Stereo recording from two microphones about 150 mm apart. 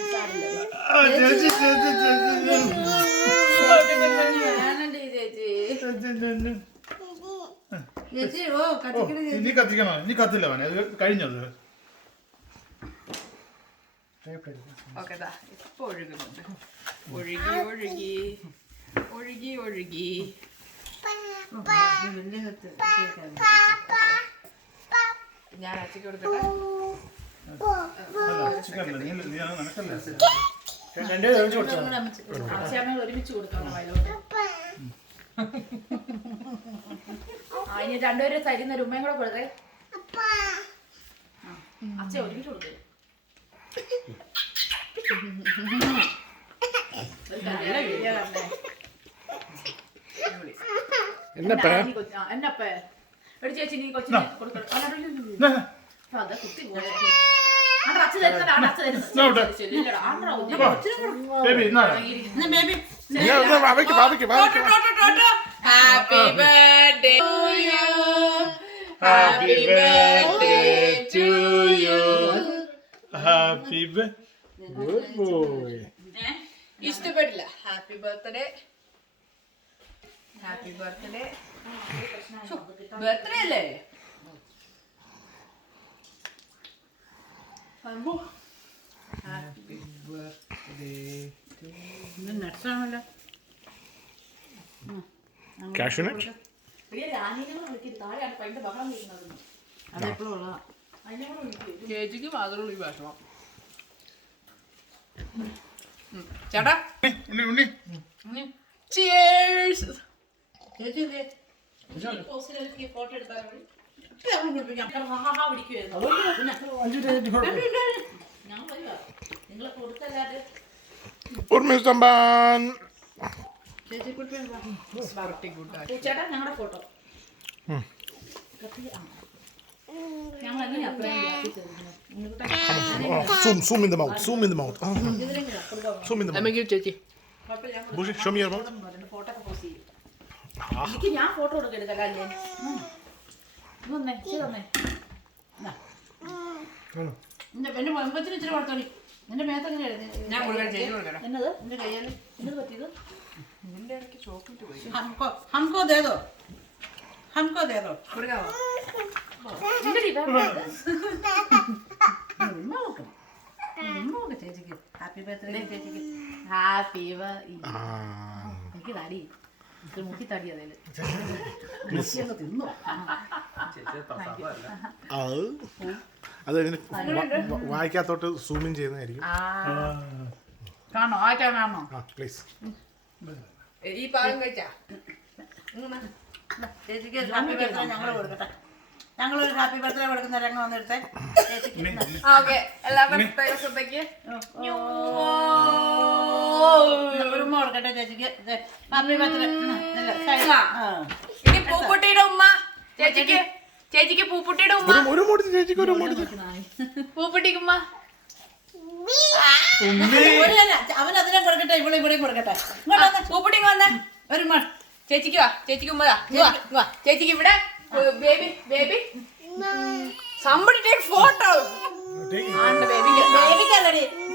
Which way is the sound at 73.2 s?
55° right (ahead or behind).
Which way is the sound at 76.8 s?
90° right.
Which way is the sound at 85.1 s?
30° right (ahead or behind).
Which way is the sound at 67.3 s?
10° right (ahead or behind).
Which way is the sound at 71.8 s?
45° right (ahead or behind).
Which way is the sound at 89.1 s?
20° right (ahead or behind).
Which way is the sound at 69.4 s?
55° right (ahead or behind).